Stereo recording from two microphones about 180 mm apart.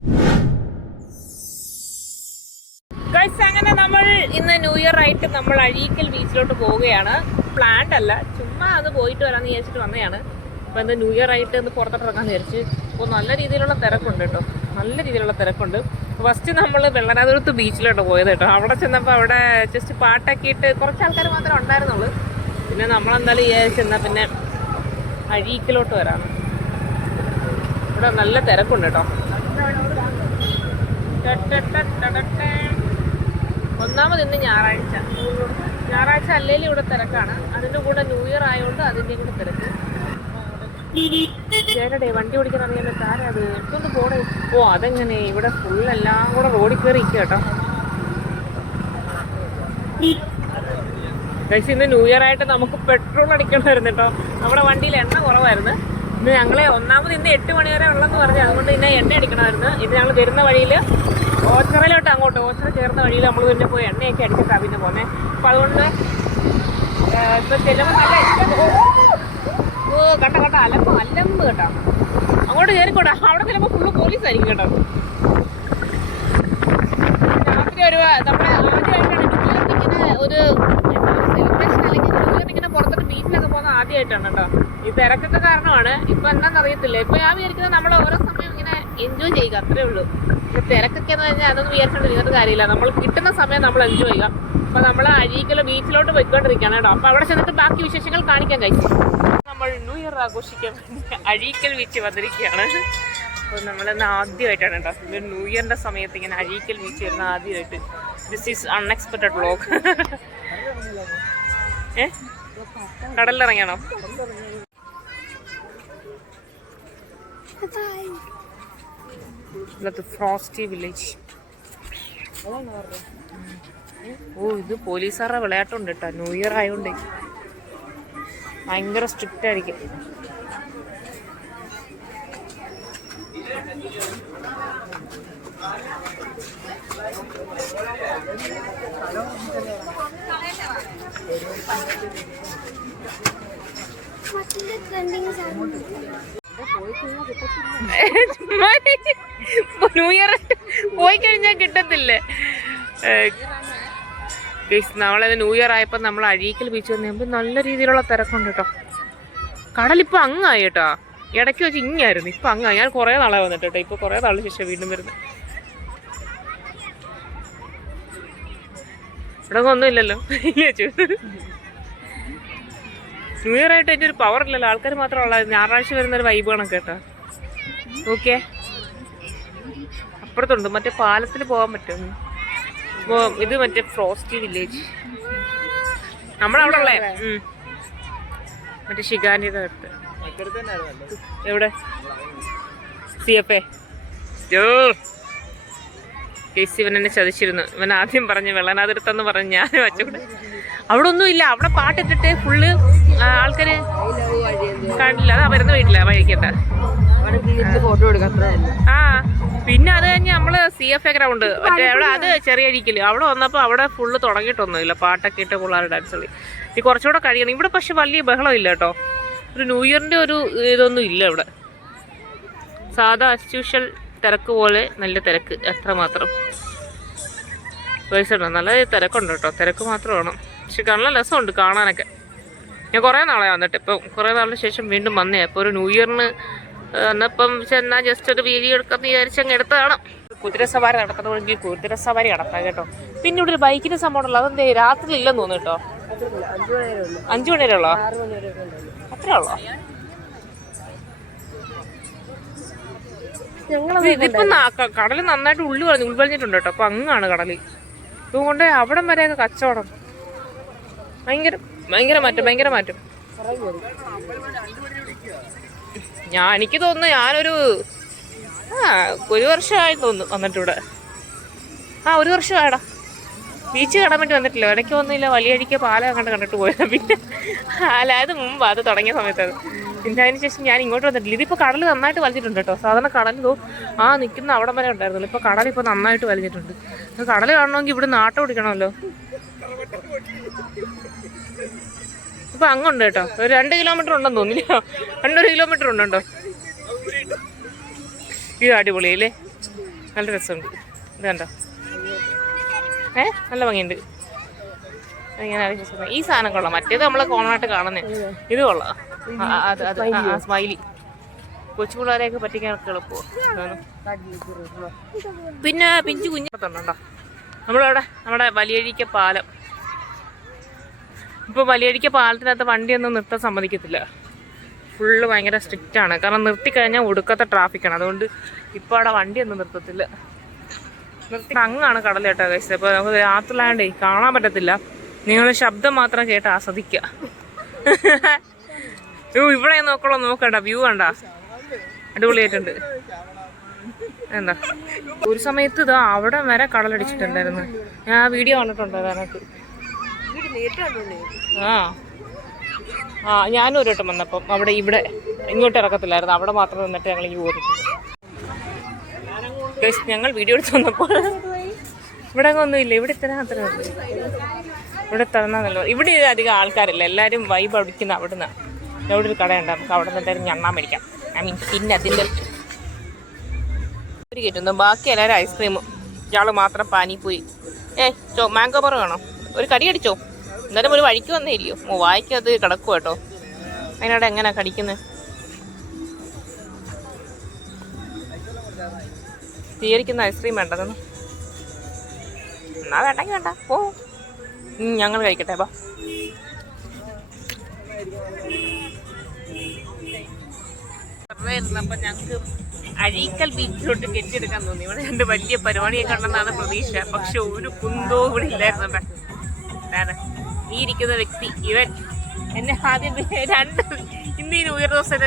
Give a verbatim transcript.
Guys, അങ്ങനെ നമ്മൾ ഇന്ന് ന്യൂ ഇയർ ആയിട്ട് നമ്മൾ അഴീക്കൽ ബീച്ചിലോട്ട് പോവുകയാണ്. പ്ലാൻഡ് അല്ല, ചുമ്മാ അത് പോയിട്ട് വരാമെന്ന് വിചാരിച്ചിട്ട് വന്നതാണ്. അപ്പോൾ എന്താ ന്യൂ ഇയർ ആയിട്ട് ഒന്ന് പുറത്തോട്ട് ഇറങ്ങാമെന്ന് വിചാരിച്ച്. അപ്പോൾ നല്ല രീതിയിലുള്ള തിരക്കുണ്ട് കേട്ടോ, നല്ല രീതിയിലുള്ള തിരക്കുണ്ട്. ഫസ്റ്റ് നമ്മൾ വെള്ളനാതുരത്ത് ബീച്ചിലോട്ട് പോയത് കേട്ടോ. അവിടെ ചെന്നപ്പോൾ അവിടെ ജസ്റ്റ് പാട്ടൊക്കെ ഇട്ട് കുറച്ച് ആൾക്കാർ മാത്രമേ ഉണ്ടായിരുന്നുള്ളൂ. പിന്നെ നമ്മളെന്തായാലും വിചാരിച്ചെന്നാൽ പിന്നെ അഴീക്കലോട്ട് വരാം. ഇവിടെ നല്ല തിരക്കുണ്ട് കേട്ടോ. ഒന്നാമത് ഇന്ന് ഞായറാഴ്ച ഞായറാഴ്ച അല്ലെങ്കിലും ഇവിടെ തിരക്കാണ്. അതിൻ്റെ കൂടെ ന്യൂ ഇയർ ആയതുകൊണ്ട് അതിൻ്റെ കൂടെ തിരക്ക്. ചേട്ടടേ വണ്ടി ഓടിക്കാൻ അറിയാൻ താരം അത് എടുത്തൊന്ന് പോണേ. ഓ അതെങ്ങനെ ഇവിടെ ഫുള്ളെല്ലാം കൂടെ റോഡിൽ കയറി ഇരിക്കുക കേട്ടോ. പക്ഷേ ഇന്ന് ന്യൂ ഇയർ ആയിട്ട് നമുക്ക് പെട്രോൾ അടിക്കണമായിരുന്നു കേട്ടോ. നമ്മുടെ വണ്ടിയിൽ എണ്ണ കുറവായിരുന്നു. ഇന്ന് ഞങ്ങളെ ഒന്നാമത് ഇന്ന് എട്ട് മണി വരെ ഉള്ളതെന്ന് പറഞ്ഞു, അതുകൊണ്ട് ഇന്ന് എണ്ണ അടിക്കണമായിരുന്നു. ഇത് ഞങ്ങൾ വരുന്ന വഴിയിൽ ഓച്ചറയിലോട്ട് അങ്ങോട്ട് ഓച്ചറ ചേർന്ന വഴിയിൽ നമ്മൾ പിന്നെ പോയി എണ്ണയൊക്കെ അടിച്ചിട്ടാണ് പിന്നെ പോകുന്നത്. അപ്പം അതുകൊണ്ട് ഇപ്പോൾ ചെല്ലുമ്പോൾ നല്ല ഓ കട്ട കട്ട അലമ്പ് അലമ്പ് കേട്ടോ. അങ്ങോട്ട് കയറിക്കോട്ടെ, അവിടെ ചെല്ലുമ്പോൾ ഫുള്ള് പോലീസായിരിക്കും കേട്ടോ. രാത്രി ഒരു നമ്മുടെ ആദ്യമായിട്ടാണ് ഇങ്ങനെ ഒരു സെലിബ്രേഷൻ അല്ലെങ്കിൽ ഇങ്ങനെ പുറത്തോട്ട് ബീച്ചിലൊക്കെ പോകുന്നത് ആദ്യമായിട്ടാണ് കേട്ടോ. ഈ തിരക്കൊക്കെ കാരണമാണ്. ഇപ്പം എന്താണെന്ന് അറിയത്തില്ല. ഇപ്പം ഞാൻ വിചാരിക്കുന്നത് നമ്മൾ ഓരോ സമയം ഇങ്ങനെ എൻജോയ് ചെയ്യുക, അത്രേ ഉള്ളൂ. തിരക്കൊക്കെ എന്ന് പറഞ്ഞാൽ അതൊന്നും വിചാരിച്ചോണ്ടിരിക്കുന്ന കാര്യമില്ല. നമ്മൾ കിട്ടുന്ന സമയം നമ്മൾ എൻജോയ് ചെയ്യുക. അപ്പോൾ നമ്മൾ അഴീക്കൽ ബീച്ചിലോട്ട് പോയിക്കൊണ്ടിരിക്കുകയാണ് കേട്ടോ. അപ്പോൾ അവിടെ ചെന്നിട്ട് ബാക്കി വിശേഷങ്ങൾ കാണിക്കാൻ കഴിച്ചു. നമ്മൾ ന്യൂ ഇയർ ആഘോഷിക്കാൻ വേണ്ടി അഴീക്കൽ ബീച്ച് വന്നിരിക്കുകയാണ്. അപ്പോൾ നമ്മളിന്ന് ആദ്യമായിട്ടാണ് കേട്ടോ ഒരു ന്യൂ ഇയറിൻ്റെ സമയത്ത് ഇങ്ങനെ അഴീക്കൽ ബീച്ച് വരുന്ന ആദ്യമായിട്ട്. This is unexpected vlog. ഏ കടലിലിറങ്ങിയാണോ? Frosty village. ഓ ഇത് പോലീസുകാരുടെ വിളയാട്ടമുണ്ട് കേട്ടോ. ന്യൂ ഇയർ ആയതുകൊണ്ട് ഭയങ്കര സ്ട്രിക്റ്റ് ആയിരിക്കും. ന്യൂ ഇയർ പോയി കഴിഞ്ഞാൽ കിട്ടത്തില്ലേ. നമ്മളത് ന്യൂ ഇയർ ആയപ്പോൾ നമ്മൾ അഴീക്കൽ ബീച്ച് വന്നപ്പോൾ നല്ല രീതിയിലുള്ള തിരക്കുണ്ട് കേട്ടോ. കടലിപ്പോൾ അങ്ങായി കേട്ടോ. ഇടയ്ക്ക് വെച്ച് ഇങ്ങായിരുന്നു, ഇപ്പം അങ്ങായി. ഞാൻ കുറേ നാളെ വന്നിട്ട് കേട്ടോ. ഇപ്പോൾ കുറേ നാളിന് ശേഷം വീണ്ടും വരുന്നത്. ഇവിടെ ഒന്നുമില്ലല്ലോ. ന്യൂ ഇയർ ആയിട്ട് അതിൻ്റെ ഒരു പവർ ഇല്ലല്ലോ. ആൾക്കാർ മാത്രമുള്ള ഞായറാഴ്ച വരുന്നൊരു വൈബ് കണക്ക് കേട്ടോ. ഓക്കെ, അപ്പുറത്തുണ്ട് മറ്റേ പാലത്തിൽ പോകാൻ പറ്റും. അപ്പോൾ ഇത് മറ്റേ ഫ്രോസ്റ്റി വില്ലേജ് നമ്മളവിടെ ഉള്ളേ. മറ്റേ ഷിഗാനിയുടെ അടുത്ത് എവിടെ സി എഫ് എ കേസ് ഇവൻ എന്നെ ചതിച്ചിരുന്നു. ഇവൻ ആദ്യം പറഞ്ഞ് വെള്ളനാതിരത്തെന്ന് പറഞ്ഞ് ഞാൻ വച്ചുകൂടെ. അവിടെ ഒന്നും ഇല്ല. അവിടെ പാട്ടിട്ടിട്ട് ഫുള്ള് ആൾക്കാർ കാണില്ല. അതാ വരുന്ന വീട്ടില്ല വഴിക്കണ്ട. ഫോട്ടോ എടുക്കാം. ആ പിന്നെ അത് കഴിഞ്ഞ് നമ്മള് സി എഫ് എ ഗ്രൗണ്ട് മറ്റേ അവിടെ അത് ചെറിയ അഴീക്കല് അവിടെ വന്നപ്പോൾ അവിടെ ഫുള്ള് തുടങ്ങിയിട്ടൊന്നുമില്ല. പാട്ടൊക്കെ ഇട്ട് പിള്ളേർ ഡാൻസ് കളി. ഈ കുറച്ചുകൂടെ കഴിയണം. ഇവിടെ പക്ഷെ വലിയ ബഹളം ഇല്ല കേട്ടോ. ഒരു ന്യൂ ഇയറിൻ്റെ ഒരു ഇതൊന്നും ഇല്ല ഇവിടെ. സാധാ അസ്യൂഷ്വൽ തിരക്ക് പോലെ നല്ല തിരക്ക്, എത്രമാത്രം പൈസ ഉണ്ടോ, നല്ല തിരക്കുണ്ട് കേട്ടോ, തിരക്ക് മാത്രമാണ്. പക്ഷെ നല്ല രസമുണ്ട് കാണാനൊക്കെ. ഞാൻ കുറേ നാളെ വന്നിട്ട്, ഇപ്പം കുറേ നാളിന് ശേഷം വീണ്ടും വന്നേ. അപ്പോൾ ഒരു ന്യൂ ഇയറിന് വന്നപ്പം ചെന്നാൽ ജസ്റ്റ് ഒരു വീഡിയോ എടുക്കാമെന്ന് വിചാരിച്ചങ്ങ് എടുത്തതാണ്. കുതിരസവാരി നടത്തണമെങ്കിൽ കുതിരസവാരി നടത്താം കേട്ടോ. പിന്നെ ഇവിടെ ഒരു ബൈക്കിന് സംഭവം ഉള്ളൂ, അതെന്തേ രാത്രി ഇല്ലെന്ന് തോന്നുന്നു കേട്ടോ. അഞ്ചു മണി വരെ ഉള്ളോ? അത്രേ ഉള്ളോ? ഇതിപ്പം കടൽ നന്നായിട്ട് ഉള്ളി പറഞ്ഞു ഉൾവലിഞ്ഞിട്ടുണ്ട് കേട്ടോ. അപ്പം അങ്ങാണ് കടൽ, അതുകൊണ്ട് അവിടം വരെയൊക്കെ കച്ചവടം ഭയങ്കര ഭയങ്കര മാറ്റം ഭയങ്കര മാറ്റം. ഞാൻ എനിക്ക് തോന്നുന്നു ഞാനൊരു ആ ഒരു വർഷമായി തോന്നുന്നു വന്നിട്ടിവിടെ. ആ ഒരു വർഷമായിടാ. ബീച്ച് കാണാൻ വേണ്ടി വന്നിട്ടില്ല, ഇടയ്ക്ക് ഒന്നുമില്ല. വലിയഴിക്ക് പാലം കണ്ട് കണ്ടിട്ട് പോയത്. പിന്നെ അല്ല അത് മുമ്പ് അത് തുടങ്ങിയ സമയത്തത്. പിന്നെ അതിന് ശേഷം ഞാൻ ഇങ്ങോട്ട് വന്നിട്ടില്ല. ഇതിപ്പോൾ കടൽ നന്നായിട്ട് വലിച്ചിട്ടുണ്ട് കേട്ടോ. സാധാരണ കടലിലോ ആ നിൽക്കുന്ന അവിടം വരെ ഉണ്ടായിരുന്നുള്ളൂ. ഇപ്പോൾ കടലിപ്പോൾ നന്നായിട്ട് വലിച്ചിട്ടുണ്ട്. കടൽ കാണണമെങ്കിൽ ഇവിടെ നാട്ടം ഓടിക്കണമല്ലോ. ഇപ്പം അങ്ങുണ്ട് കേട്ടോ, ഒരു രണ്ട് കിലോമീറ്റർ ഉണ്ടെന്ന് തോന്നില്ല, രണ്ടൊരു കിലോമീറ്റർ ഉണ്ടോ. ഇത് അടിപൊളിയല്ലേ, നല്ല രസമുണ്ട്. ഇത് കണ്ടോ, ഏ നല്ല ഭംഗിയുണ്ട്. ഇങ്ങനെ ഈ സാധനം കൊള്ളാം. മറ്റേത് നമ്മളെ കോണായിട്ട് കാണുന്നേ, ഇത് കൊള്ളാം. അത് അത് ആ സ്മൈലി കൊച്ചു പിള്ളേരെയൊക്കെ പറ്റിക്കാനൊക്കെ എളുപ്പമാണ്. പിന്നെ പിഞ്ചു കുഞ്ഞുണ്ടോ നമ്മളവിടെ നമ്മുടെ വലിയഴിക്ക പാലം. ഇപ്പോൾ വലിയഴിക്ക പാലത്തിനകത്ത് വണ്ടിയൊന്നും നിർത്താൻ സമ്മതിക്കത്തില്ല, ഫുള്ള് ഭയങ്കര സ്ട്രിക്റ്റാണ്. കാരണം നിർത്തിക്കഴിഞ്ഞാൽ ഒടുക്കത്തെ ട്രാഫിക്കാണ്, അതുകൊണ്ട് ഇപ്പോൾ അവിടെ വണ്ടിയൊന്നും നിർത്തത്തില്ല. നിർത്തി അങ്ങാണ് കടൽ കേട്ടോ കഴിച്ചത്. അപ്പോൾ നമുക്ക് രാത്രിയിലാണ്ടേ കാണാൻ പറ്റത്തില്ല, നിങ്ങൾ ശബ്ദം മാത്രം കേട്ട് ആസ്വദിക്കുക. ഇവിടെ നോക്കണോ നോക്കണ്ട, വ്യൂ കണ്ട അടിപൊളിയായിട്ടുണ്ട്. എന്താ ഒരു സമയത്ത് ഇതാ അവിടെ വരെ കടലടിച്ചിട്ടുണ്ടായിരുന്നു. ഞാൻ ആ വീഡിയോ കണ്ടിട്ടുണ്ട് അതിനകത്ത്. ആ ആ ഞാനും ഒരു വട്ടം വന്നപ്പം അവിടെ ഇവിടെ ഇങ്ങോട്ട് ഇറക്കത്തില്ലായിരുന്നു, അവിടെ മാത്രം നിന്നിട്ട് ഞങ്ങൾ ഇങ്ങനെ പോയിട്ടുണ്ട്. ഞങ്ങൾ വീഡിയോ എടുത്ത് വന്നപ്പോൾ ഇവിടെ അങ്ങ് ഒന്നുമില്ല. ഇവിടെ ഇത്ര അത്ര ഇവിടെ തന്നല്ലോ. ഇവിടെ അധികം ആൾക്കാരില്ല, എല്ലാവരും വൈബ് അടിക്കുന്ന അവിടെ നിന്നാണ്. ഇവിടെ ഒരു കടയുണ്ട്, നമുക്ക് അവിടെ നിന്ന് എന്തായാലും ഞണ്ണാൻ മേടിക്കാം. ഐ മീൻ പിന്നെ അതിൻ്റെ ഒരു കിട്ടുന്നു, ബാക്കി എല്ലാവരും ഐസ്ക്രീമും, ഇയാൾ മാത്രം പാനിപ്പൂരി. ഏയ് ചോ മാംഗോ ബർ വേണോ? ഒരു കടി അടിച്ചോ, എന്തായാലും ഒരു വഴിക്ക് വന്നേ ഇല്ലയോ. ഓ വായിക്ക് അത് കിടക്കും കേട്ടോ, അതിനോട് എങ്ങനെയാ കടിക്കുന്നത്? തീയരിക്കുന്ന ഐസ്ക്രീം വേണ്ടതെന്ന് എന്നാ വേണ്ടെങ്കിൽ വേണ്ട. ഓ ഞങ്ങൾ കഴിക്കട്ടെ. ബാ അപ്പം ഞങ്ങൾക്ക് അഴീക്കൽ ബീച്ചിലോട്ട് കെട്ടിയെടുക്കാൻ തോന്നി. ഇവിടെ രണ്ട് വലിയ പരിപാടിയെ കണ്ടെന്നാണ് പ്രതീക്ഷ, പക്ഷെ ഒരു കുന്തോ ഇവിടെ ഇല്ലായിരുന്നു. ഈ ഇരിക്കുന്ന വ്യക്തി ഇവൻ എന്നെ ആദ്യം രണ്ട് ഇന്ന് ഈ ന്യൂ ഇയർ ദിവസം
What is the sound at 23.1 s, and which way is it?
Speech, 85° left.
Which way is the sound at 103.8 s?
5° left (ahead or behind).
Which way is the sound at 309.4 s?
10° right (ahead or behind).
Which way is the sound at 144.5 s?
55° left (ahead or behind).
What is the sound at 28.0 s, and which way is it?
Speech, 90° left.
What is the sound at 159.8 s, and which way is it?
Speech, 25° left (ahead or behind).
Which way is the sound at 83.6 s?
90° left.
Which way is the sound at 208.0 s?
80° left.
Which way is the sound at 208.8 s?
10° left (ahead or behind).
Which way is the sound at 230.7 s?
30° left (ahead or behind).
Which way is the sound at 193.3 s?
40° left (ahead or behind).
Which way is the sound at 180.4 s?
5° left (ahead or behind).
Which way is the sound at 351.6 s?
30° left (ahead or behind).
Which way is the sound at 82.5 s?
65° left (ahead or behind).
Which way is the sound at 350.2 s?
60° left (ahead or behind).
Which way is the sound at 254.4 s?
15° left (ahead or behind).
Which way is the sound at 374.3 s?
15° left (ahead or behind).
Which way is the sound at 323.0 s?
Centre (ahead or behind).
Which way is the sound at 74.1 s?
70° left (ahead or behind).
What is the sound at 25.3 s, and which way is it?
Speech, 90° left.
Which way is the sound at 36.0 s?
80° left.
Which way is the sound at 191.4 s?
30° left (ahead or behind).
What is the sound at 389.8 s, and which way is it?
Speech, 5° left (ahead or behind).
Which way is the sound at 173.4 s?
30° left (ahead or behind).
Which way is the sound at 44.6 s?
80° left.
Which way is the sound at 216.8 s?
10° left (ahead or behind).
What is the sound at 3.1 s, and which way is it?
Speech, 85° left.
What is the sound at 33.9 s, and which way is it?
Speech, 90° left.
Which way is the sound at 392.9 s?
5° left (ahead or behind).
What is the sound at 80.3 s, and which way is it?
Speech, 70° left (ahead or behind).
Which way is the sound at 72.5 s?
85° left.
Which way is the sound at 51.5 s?
90° left.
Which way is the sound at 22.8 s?
65° left (ahead or behind).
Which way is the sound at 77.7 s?
65° left (ahead or behind).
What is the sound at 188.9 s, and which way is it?
Speech, 25° left (ahead or behind).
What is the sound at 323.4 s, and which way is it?
Speech, 20° left (ahead or behind).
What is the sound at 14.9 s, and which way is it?
Speech, 90° left.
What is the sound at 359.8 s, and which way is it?
Speech, 15° left (ahead or behind).